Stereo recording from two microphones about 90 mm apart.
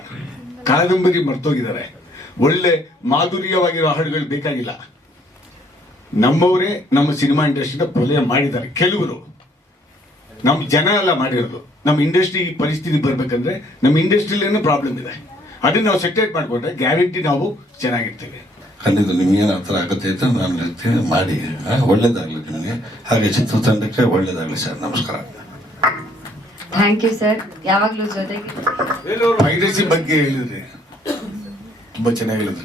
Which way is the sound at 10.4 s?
40° left (ahead or behind).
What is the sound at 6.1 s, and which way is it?
Speech, 35° left (ahead or behind).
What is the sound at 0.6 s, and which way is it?
Speech, 40° left (ahead or behind).